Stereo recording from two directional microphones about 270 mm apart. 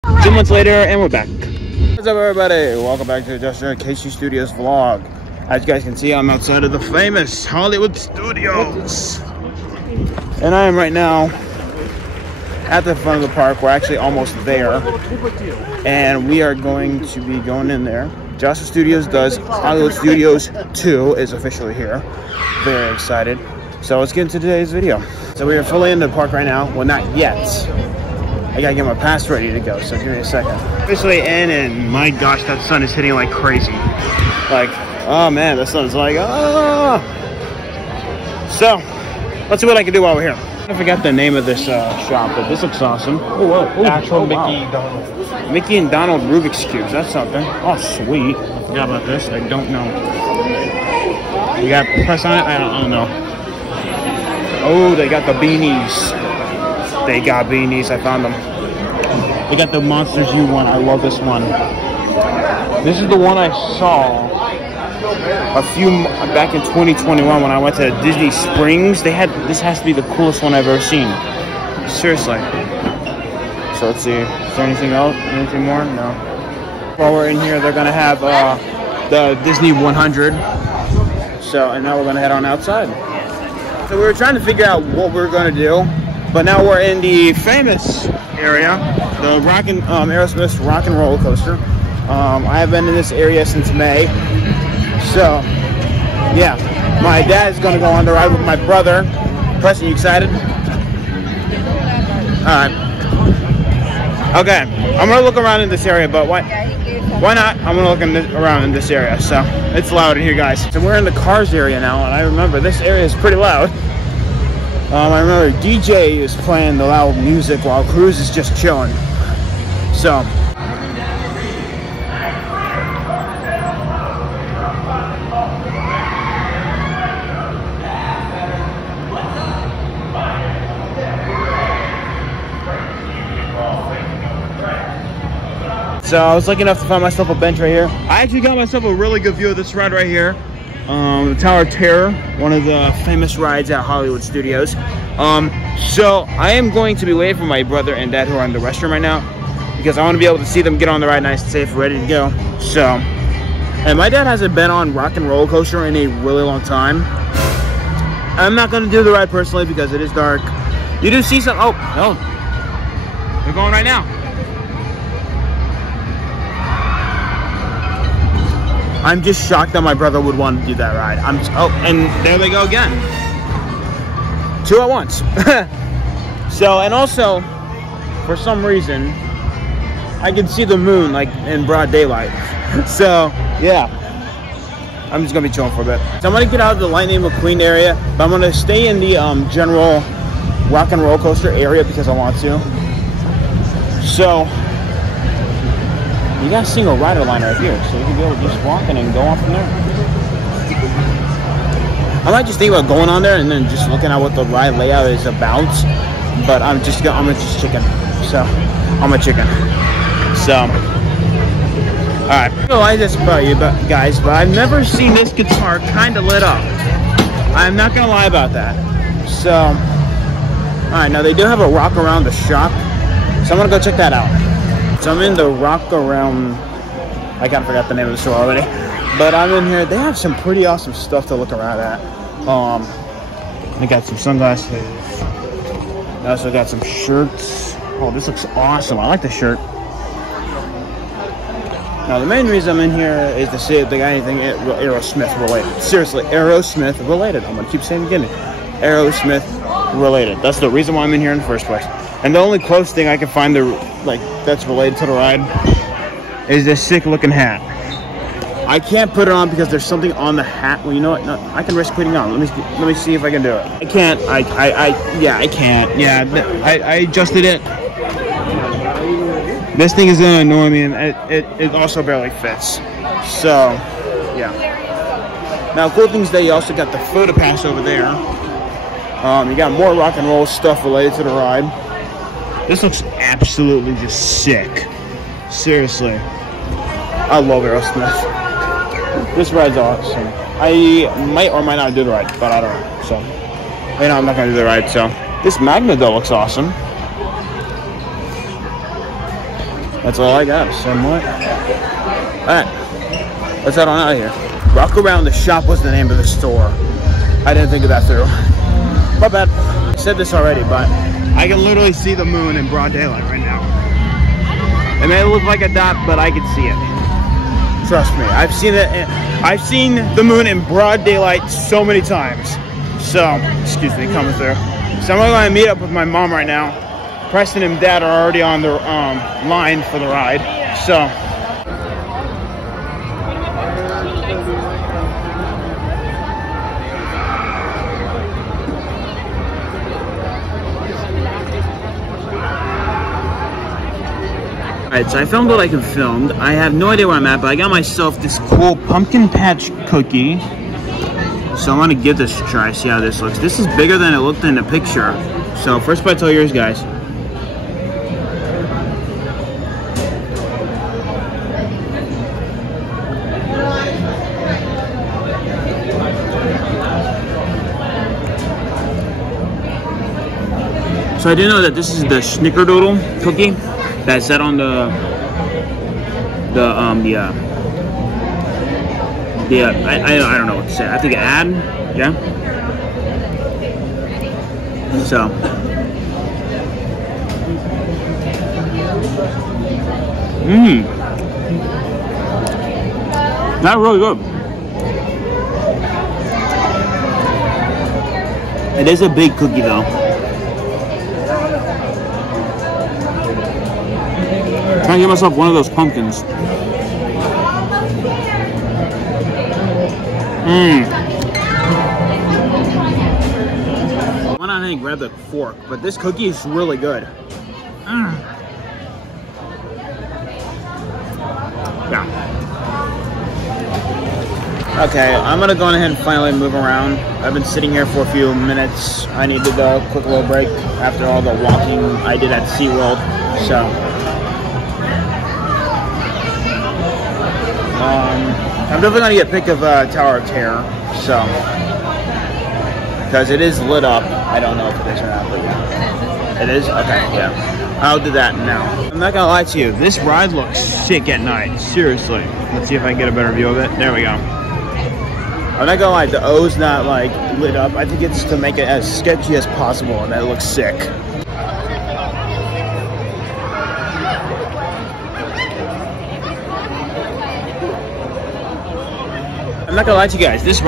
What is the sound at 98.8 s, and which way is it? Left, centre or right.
Speech, centre.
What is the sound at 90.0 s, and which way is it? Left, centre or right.
Speech, centre.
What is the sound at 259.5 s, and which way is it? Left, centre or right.
Speech, centre.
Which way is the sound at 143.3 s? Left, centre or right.
Centre.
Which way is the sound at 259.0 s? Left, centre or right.
Centre.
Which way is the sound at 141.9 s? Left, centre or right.
Centre.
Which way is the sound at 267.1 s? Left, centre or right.
Centre.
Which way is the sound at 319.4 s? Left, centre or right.
Centre.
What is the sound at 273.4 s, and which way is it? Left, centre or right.
Speech, right.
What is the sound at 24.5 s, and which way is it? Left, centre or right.
Speech, centre.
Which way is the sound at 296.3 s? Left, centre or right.
Centre.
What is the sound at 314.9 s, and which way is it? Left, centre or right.
Speech, left.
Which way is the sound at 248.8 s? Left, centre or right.
Centre.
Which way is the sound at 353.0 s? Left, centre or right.
Centre.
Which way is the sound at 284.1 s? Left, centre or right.
Right.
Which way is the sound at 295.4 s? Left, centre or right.
Centre.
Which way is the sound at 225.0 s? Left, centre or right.
Centre.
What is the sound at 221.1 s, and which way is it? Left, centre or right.
Speech, centre.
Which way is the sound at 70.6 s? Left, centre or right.
Centre.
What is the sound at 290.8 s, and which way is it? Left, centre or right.
Speech, right.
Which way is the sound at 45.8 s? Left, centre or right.
Centre.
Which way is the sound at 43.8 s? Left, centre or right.
Centre.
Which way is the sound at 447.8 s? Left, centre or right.
Centre.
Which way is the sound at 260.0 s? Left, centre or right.
Centre.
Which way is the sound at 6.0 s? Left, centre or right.
Right.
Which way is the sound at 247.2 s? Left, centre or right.
Centre.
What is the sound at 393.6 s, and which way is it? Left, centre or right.
Speech, centre.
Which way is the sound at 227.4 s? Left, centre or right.
Centre.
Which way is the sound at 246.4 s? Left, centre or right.
Centre.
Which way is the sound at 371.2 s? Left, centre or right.
Centre.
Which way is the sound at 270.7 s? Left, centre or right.
Centre.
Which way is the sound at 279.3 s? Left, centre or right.
Centre.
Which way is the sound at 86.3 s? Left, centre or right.
Centre.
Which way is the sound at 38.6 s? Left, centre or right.
Centre.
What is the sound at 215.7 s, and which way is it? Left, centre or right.
Speech, centre.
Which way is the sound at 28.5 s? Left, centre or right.
Centre.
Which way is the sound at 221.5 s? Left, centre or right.
Centre.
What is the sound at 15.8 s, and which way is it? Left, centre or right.
Speech, centre.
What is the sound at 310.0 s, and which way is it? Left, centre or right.
Speech, centre.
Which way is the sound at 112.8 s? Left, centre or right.
Centre.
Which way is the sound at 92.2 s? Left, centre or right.
Centre.